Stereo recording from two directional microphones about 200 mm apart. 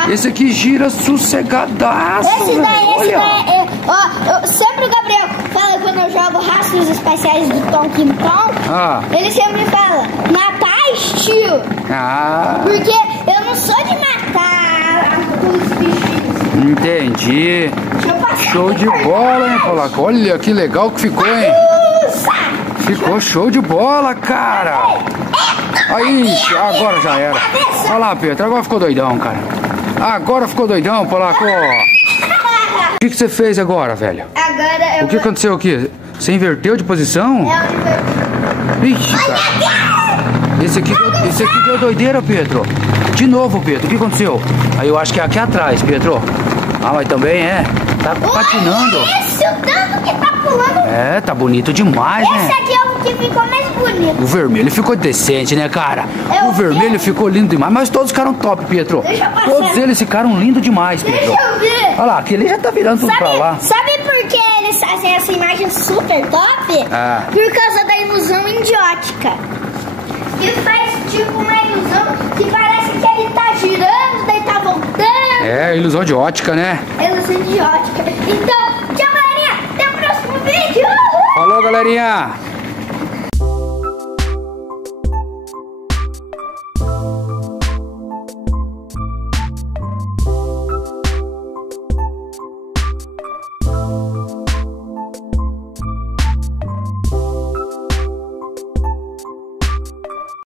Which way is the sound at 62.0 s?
10° left (ahead or behind).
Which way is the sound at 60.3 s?
10° left (ahead or behind).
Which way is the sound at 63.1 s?
10° right (ahead or behind).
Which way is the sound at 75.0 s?
Centre (ahead or behind).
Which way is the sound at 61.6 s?
10° right (ahead or behind).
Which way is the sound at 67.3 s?
40° right (ahead or behind).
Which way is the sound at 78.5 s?
5° right (ahead or behind).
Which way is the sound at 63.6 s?
10° right (ahead or behind).